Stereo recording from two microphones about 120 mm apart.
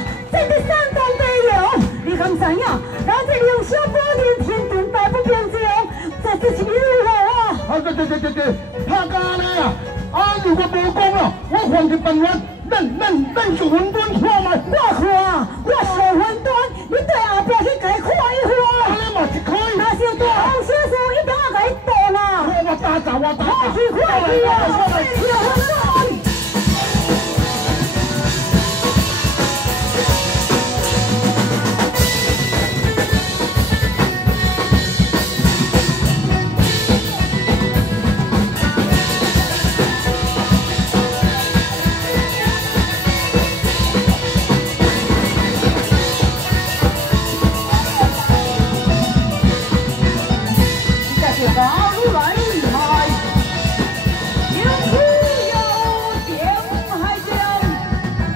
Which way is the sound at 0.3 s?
25° left (ahead or behind).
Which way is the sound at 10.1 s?
30° left (ahead or behind).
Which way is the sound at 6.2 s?
25° left (ahead or behind).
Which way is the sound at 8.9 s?
30° left (ahead or behind).